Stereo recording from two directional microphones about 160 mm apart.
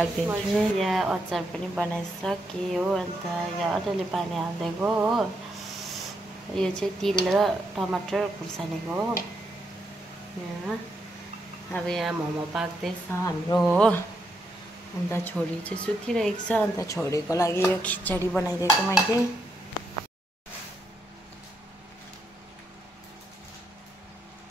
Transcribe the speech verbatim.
हालिदिन्छु। यहाँ अचार पनि बनाइसक्यो अन्त यहाँ अलिअलि पानी हाल्दै गयो हो। यो चाहिँ तिल र टमाटर खुर्सानीको हो। यहाँ अब यहाँ मोमो पाक्दैछ हाम्रो हो। अन्त छोरी चाहिँ सुतिरहेको छ। अन्त छोरीको लागि यो खिचडी बनाइदिएको मैले।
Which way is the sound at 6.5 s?
5° left (ahead or behind).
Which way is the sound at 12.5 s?
5° right (ahead or behind).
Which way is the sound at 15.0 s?
15° left (ahead or behind).